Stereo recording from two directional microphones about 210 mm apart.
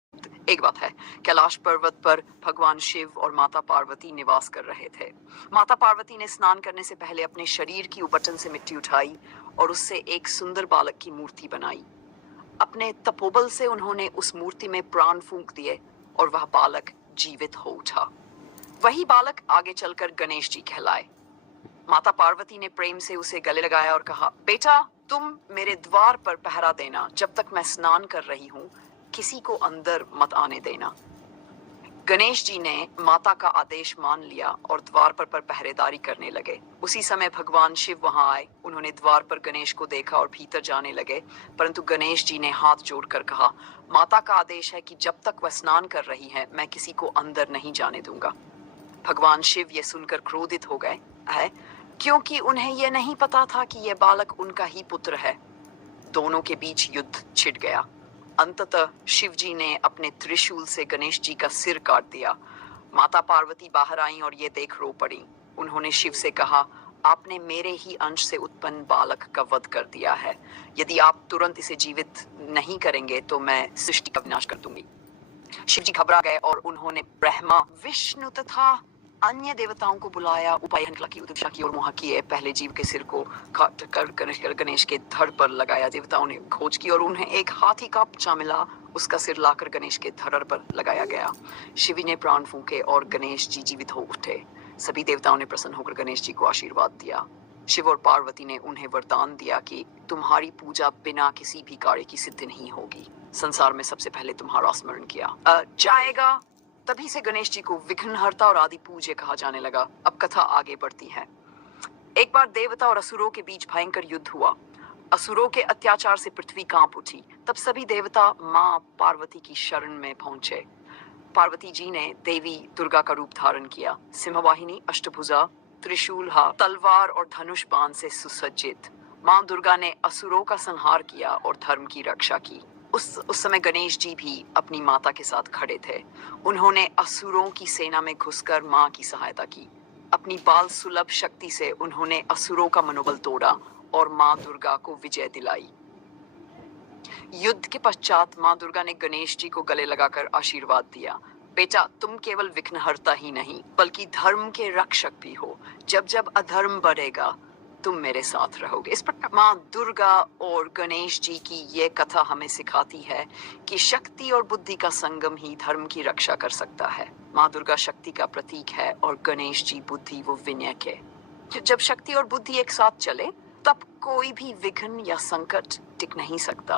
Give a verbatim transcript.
एक बात है, कैलाश पर्वत पर भगवान शिव और माता पार्वती निवास कर रहे थे। माता पार्वती ने स्नान करने से पहले अपने शरीर की उबटन से मिट्टी उठाई और उससे एक सुंदर बालक की मूर्ति बनाई। अपने तपोबल से उन्होंने उस मूर्ति में प्राण फूंक दिए और वह बालक जीवित हो उठा। वही बालक आगे चलकर गणेश जी कहलाए। माता पार्वती ने प्रेम से उसे गले लगाया और कहा, बेटा तुम मेरे द्वार पर पहरा देना, जब तक मैं स्नान कर रही हूँ किसी को अंदर मत आने देना। गणेश जी ने माता का आदेश मान लिया और द्वार पर, पर पहरेदारी करने लगे। उसी समय भगवान शिव वहां आए। उन्होंने द्वार पर गणेश को देखा और भीतर जाने लगे, परंतु गणेश जी ने हाथ जोड़कर कहा, माता का आदेश है कि जब तक वह स्नान कर रही है मैं किसी को अंदर नहीं जाने दूंगा। भगवान शिव ये सुनकर क्रोधित हो गए है, क्योंकि उन्हें यह नहीं पता था कि यह बालक उनका ही पुत्र है। दोनों के बीच युद्ध छिड़ गया। अंततः शिव जी ने अपने त्रिशूल से गणेश जी का सिर काट दिया। माता पार्वती बाहर आईं और ये देख रो पड़ी। उन्होंने शिव से कहा, आपने मेरे ही अंश से उत्पन्न बालक का वध कर दिया है। यदि आप तुरंत इसे जीवित नहीं करेंगे तो मैं सृष्टि का विनाश कर दूंगी। शिव जी घबरा गए और उन्होंने ब्रह्मा, विष्णु तथा अन्य देवताओं को बुलाया। उपाय की दिशा की और वहां किए पहले जीव के सिर को काट कर गणेश के धड़ पर लगाया। देवताओं ने खोज की और उन्हें एक हाथी का बच्चा मिला। उसका सिर लाकर गणेश के धड़ पर लगाया गया। शिव ने प्राण फूंके और गणेश जी जीवित हो उठे। सभी देवताओं ने प्रसन्न होकर गणेश जी को आशीर्वाद दिया। शिव और पार्वती ने उन्हें वरदान दिया कि तुम्हारी पूजा बिना किसी भी कार्य की सिद्धि नहीं होगी। संसार में सबसे पहले तुम्हारा स्मरण किया जाएगा। तभी से गणेश जी को विघ्नहर्ता और आदि पूज्य कहा जाने लगा। अब कथा आगे बढ़ती है। एक बार देवता और असुरों के बीच भयंकर युद्ध हुआ। असुरों के अत्याचार से पृथ्वी कांप उठी। तब सभी देवता मां पार्वती की शरण में पहुंचे। पार्वती जी ने देवी दुर्गा का रूप धारण किया। सिंहवाहिनी, अष्टभुजा, त्रिशूल, तलवार और धनुष बाण से सुसज्जित मां दुर्गा ने असुरों का संहार किया और धर्म की रक्षा की। उस उस समय गणेश जी भी अपनी माता के साथ खड़े थे। उन्होंने असुरों की सेना में घुसकर मां की सहायता की। अपनी बाल सुलभ शक्ति से उन्होंने असुरों का मनोबल तोड़ा और मां दुर्गा को विजय दिलाई। युद्ध के पश्चात मां दुर्गा ने गणेश जी को गले लगाकर आशीर्वाद दिया, बेटा तुम केवल विघ्नहर्ता ही नहीं बल्कि धर्म के रक्षक भी हो। जब जब अधर्म बढ़ेगा तुम मेरे साथ रहोगे। इस प्रकार मां दुर्गा और गणेश जी की ये कथा हमें सिखाती है कि शक्ति और बुद्धि का संगम ही धर्म की रक्षा कर सकता है। मां दुर्गा शक्ति का प्रतीक है और गणेश जी बुद्धि वो विनय के। जब शक्ति और बुद्धि एक साथ चले तब कोई भी विघ्न या संकट टिक नहीं सकता।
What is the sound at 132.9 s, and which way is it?
Speech, 45° left (ahead or behind).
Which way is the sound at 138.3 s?
55° left (ahead or behind).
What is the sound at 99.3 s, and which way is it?
Speech, 40° left (ahead or behind).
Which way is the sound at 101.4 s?
40° left (ahead or behind).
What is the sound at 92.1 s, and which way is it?
Speech, 70° left (ahead or behind).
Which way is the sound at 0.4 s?
45° left (ahead or behind).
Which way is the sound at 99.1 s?
65° left (ahead or behind).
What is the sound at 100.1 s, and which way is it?
Speech, 65° left (ahead or behind).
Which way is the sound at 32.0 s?
45° left (ahead or behind).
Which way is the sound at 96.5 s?
65° left (ahead or behind).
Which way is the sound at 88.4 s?
45° left (ahead or behind).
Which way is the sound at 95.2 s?
60° left (ahead or behind).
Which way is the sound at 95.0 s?
40° left (ahead or behind).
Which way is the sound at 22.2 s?
45° left (ahead or behind).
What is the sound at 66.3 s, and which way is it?
Speech, 45° left (ahead or behind).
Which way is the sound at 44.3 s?
45° left (ahead or behind).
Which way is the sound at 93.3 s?
70° left (ahead or behind).